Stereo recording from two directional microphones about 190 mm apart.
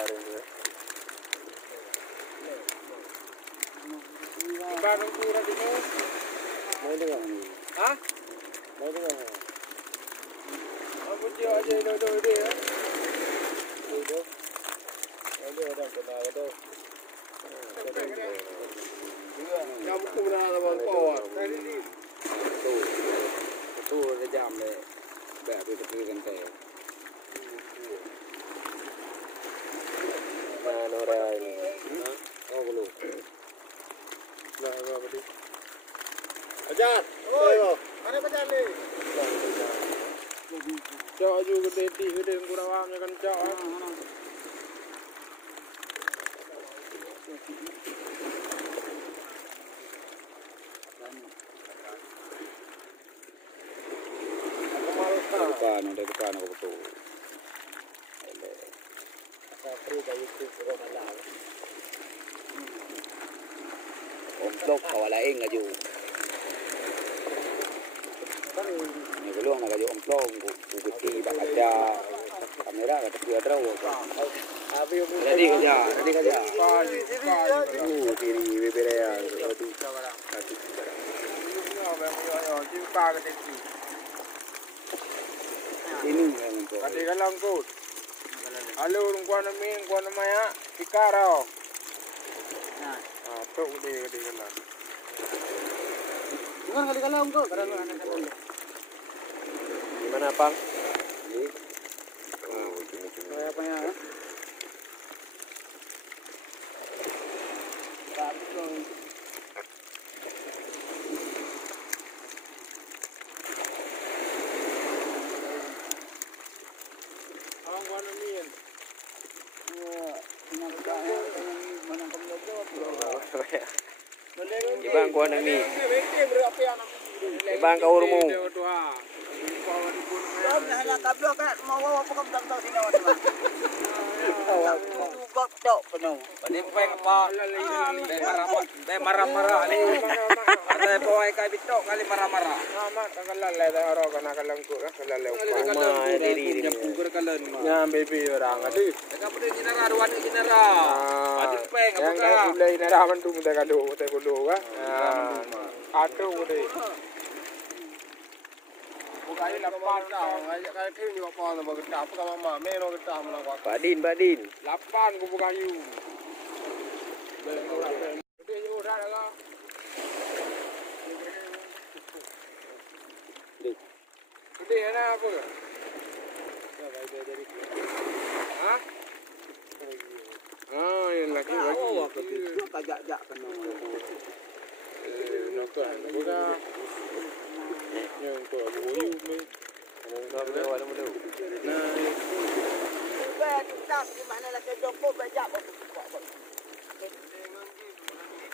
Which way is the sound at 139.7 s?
10° right (ahead or behind).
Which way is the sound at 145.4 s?
20° right (ahead or behind).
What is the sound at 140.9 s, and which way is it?
Speech, 5° left (ahead or behind).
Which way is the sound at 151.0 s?
Centre (ahead or behind).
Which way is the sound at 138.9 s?
5° left (ahead or behind).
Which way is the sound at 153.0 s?
5° left (ahead or behind).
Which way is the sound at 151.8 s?
15° right (ahead or behind).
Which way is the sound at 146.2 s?
40° right (ahead or behind).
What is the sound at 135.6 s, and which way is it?
Speech, 5° right (ahead or behind).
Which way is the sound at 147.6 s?
20° right (ahead or behind).